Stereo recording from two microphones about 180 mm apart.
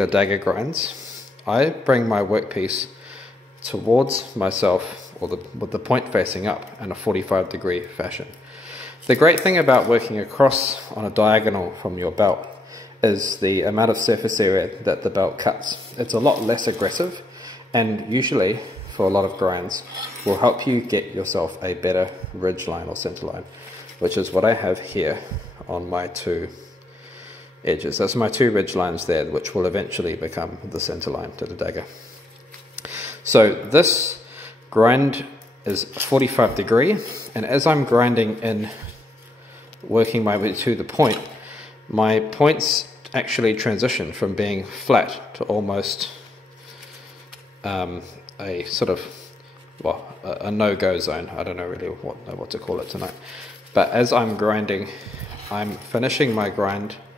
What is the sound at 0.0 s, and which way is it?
Speech, 5° right (ahead or behind).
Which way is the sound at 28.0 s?
10° right (ahead or behind).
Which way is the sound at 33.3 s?
15° right (ahead or behind).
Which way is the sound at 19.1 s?
20° right (ahead or behind).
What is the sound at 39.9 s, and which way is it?
Speech, 10° right (ahead or behind).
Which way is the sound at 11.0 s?
15° right (ahead or behind).